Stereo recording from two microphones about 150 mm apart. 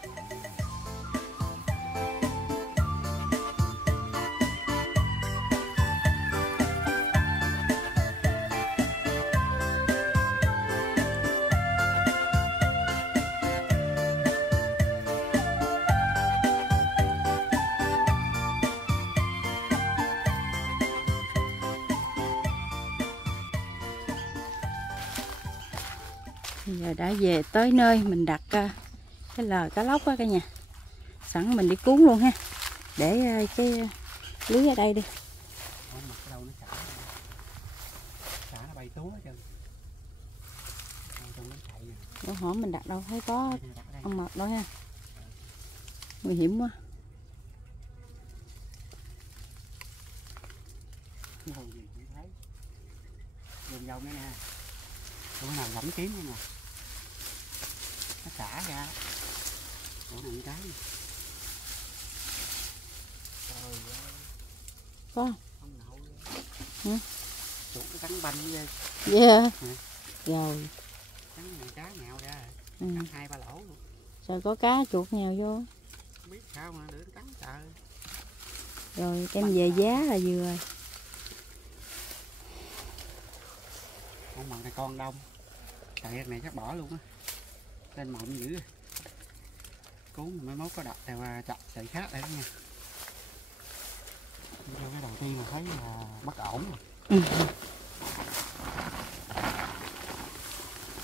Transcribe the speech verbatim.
Giờ đã về tới nơi mình đặt cái lờ cá lóc á cả nhà. Sẵn mình đi cuốn luôn ha. Để cái lưới ở đây đi. Ủa hổm mình đặt đâu thấy có con mực đâu ha. Nguy hiểm quá. Đường dầu nữa nè. Chỗ nào gẫm kiếm nè. Nó xả ra. Chỗ này cái. Trời ơi. Có. Không nậu. Hả? Chuột nó cắn banh vậy. Yeah. Hả? Rồi. Cắn cá nhào ra rồi. Ừ. Cắn hai ba lỗ luôn. Sao có cá chuột nhào vô? Không biết sao mà để nó cắn trời. Rồi đem về giá là vừa rồi. Con mực này con đông. Tại này chắc bỏ luôn á. Lên mộng dữ. Cuốn mai mốt có đập theo chặt sợi khác đây đó nha. Cái đầu tiên mà thấy là bất ổn rồi. Ừ.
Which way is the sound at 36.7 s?
15° left (ahead or behind).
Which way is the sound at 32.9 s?
15° left (ahead or behind).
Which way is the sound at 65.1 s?
25° left (ahead or behind).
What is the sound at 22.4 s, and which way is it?
Music, centre (ahead or behind).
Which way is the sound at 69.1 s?
25° left (ahead or behind).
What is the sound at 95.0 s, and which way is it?
Speech, 35° left (ahead or behind).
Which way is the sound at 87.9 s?
10° left (ahead or behind).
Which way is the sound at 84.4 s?
10° right (ahead or behind).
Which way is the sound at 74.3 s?
30° left (ahead or behind).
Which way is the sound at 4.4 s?
Centre (ahead or behind).